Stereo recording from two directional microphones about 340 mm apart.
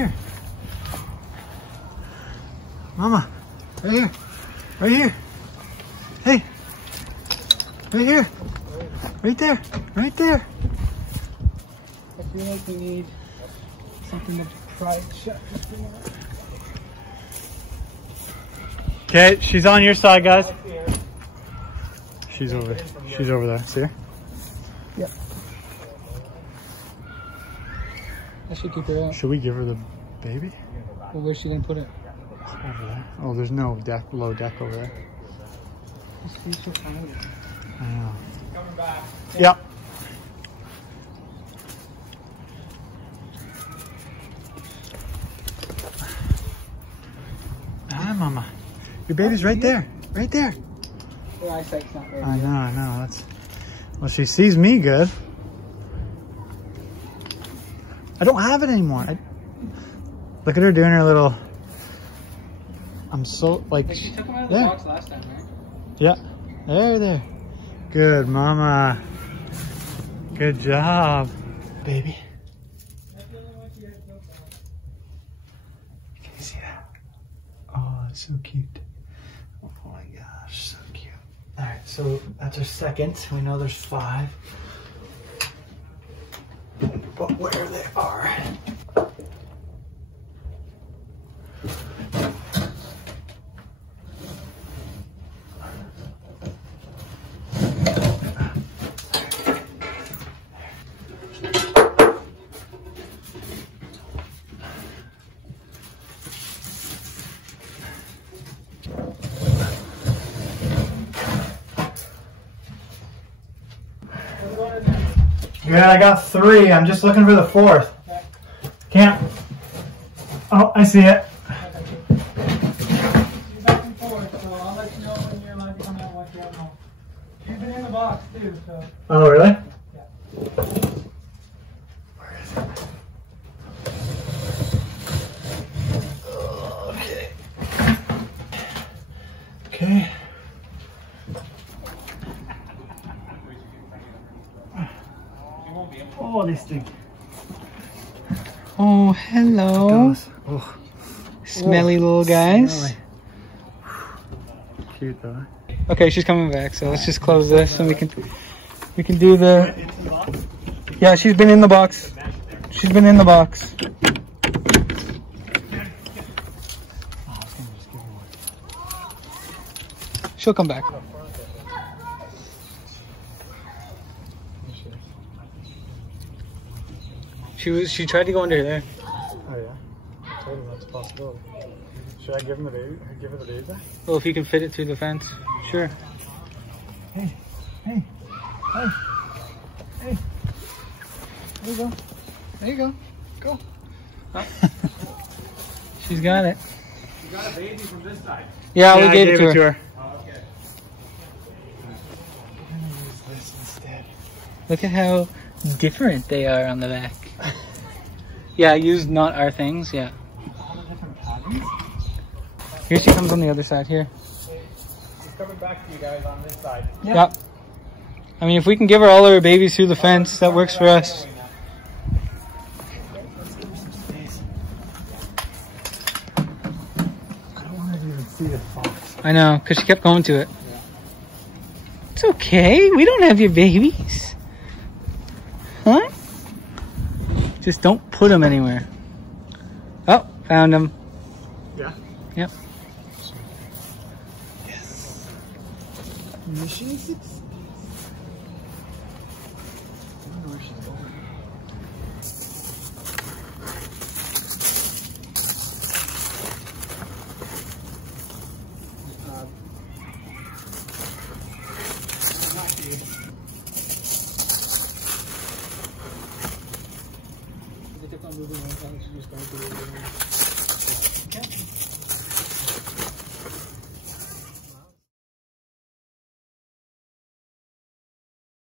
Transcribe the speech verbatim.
Here. Mama, right here. Right here. Hey. Right here. Right there. Right there. I feel like we need something to pry shut this thing out. Okay, she's on your side, guys. She's over. She's over there. See her? Yep. I should keep her out. Should we give her the baby? Well, where's she gonna put it? Over there. Oh, there's no deck, low deck over there. I know. Coming back. Yep. Hi, Mama. Your baby's right there. Right there. Her eyesight's not very good. I know, I know. That's. Well, she sees me good. I don't have it anymore. I... Look at her doing her little. I'm so like. Like you took them out of the yeah. box last time, right? Yeah. There, there. Good, Mama. Good job, baby. Can you see that? Oh, it's so cute. Oh my gosh, so cute. All right, so that's our second. We know there's five. But where they are. Yeah, I got three. I'm just looking for the fourth. Okay. Can't. Oh, I see it. She's back and forth, so I'll let you know when you're allowed to come out once you have home. She's been in the box too, so. Oh, really? Yeah. Where is it? Oh, okay. Okay. Oh, this thing. Oh, hello. Oh. Smelly oh, little guys. Smelly. Cute though. Okay, she's coming back, so let's just close this and we can we can do the. Yeah, she's been in the box. She's been in the box. She'll come back. She was. She tried to go under there. Oh yeah. I told him that's a possibility. Should I give him the baby? Give her the baby back? Well, if you can fit it through the fence, sure. Hey, hey, hey, hey. There you go. There you go. Go. Oh. She's got it. You got a baby from this side. Yeah, yeah we gave, I gave it, to, it her. to her. Oh, okay. I'm gonna use this instead. Look at how different they are on the back. Yeah, use not our things, yeah. All the different patterns. Here she comes on the other side here. She's coming back to you guys on this side. Yep. yep. I mean, if we can give her all of her babies through the fence, that works for us. Let's give her some space. I don't want her to even see the fox. I know, because she kept going to it. Yeah. It's okay. We don't have your babies. Huh? Just don't put them anywhere. Oh, found them. Yeah? Yep. Yes. Mission six. I wonder where she's going.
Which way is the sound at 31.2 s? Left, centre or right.
Centre.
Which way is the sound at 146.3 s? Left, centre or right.
Centre.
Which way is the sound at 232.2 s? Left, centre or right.
Centre.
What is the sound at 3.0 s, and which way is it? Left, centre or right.
Speech, centre.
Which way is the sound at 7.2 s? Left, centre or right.
Centre.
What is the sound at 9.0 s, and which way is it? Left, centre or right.
Speech, centre.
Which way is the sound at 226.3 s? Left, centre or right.
Centre.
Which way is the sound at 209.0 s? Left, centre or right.
Centre.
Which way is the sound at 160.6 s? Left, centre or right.
Right.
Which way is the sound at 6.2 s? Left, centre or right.
Centre.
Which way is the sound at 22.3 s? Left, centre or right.
Centre.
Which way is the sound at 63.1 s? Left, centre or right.
Centre.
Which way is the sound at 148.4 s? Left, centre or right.
Centre.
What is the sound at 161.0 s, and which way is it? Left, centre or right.
A man's voice, centre.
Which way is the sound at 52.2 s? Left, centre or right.
Centre.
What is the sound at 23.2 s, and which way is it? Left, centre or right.
Speech, centre.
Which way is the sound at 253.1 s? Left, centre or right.
Centre.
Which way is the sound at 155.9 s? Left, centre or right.
Centre.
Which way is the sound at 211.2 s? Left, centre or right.
Right.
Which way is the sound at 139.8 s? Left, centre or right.
Centre.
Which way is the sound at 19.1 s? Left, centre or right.
Centre.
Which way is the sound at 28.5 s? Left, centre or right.
Centre.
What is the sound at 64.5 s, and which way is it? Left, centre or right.
Speech, centre.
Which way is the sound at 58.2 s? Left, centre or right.
Centre.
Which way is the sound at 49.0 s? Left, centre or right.
Centre.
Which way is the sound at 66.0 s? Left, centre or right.
Centre.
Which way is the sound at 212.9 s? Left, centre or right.
Centre.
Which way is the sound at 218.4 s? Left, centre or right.
Centre.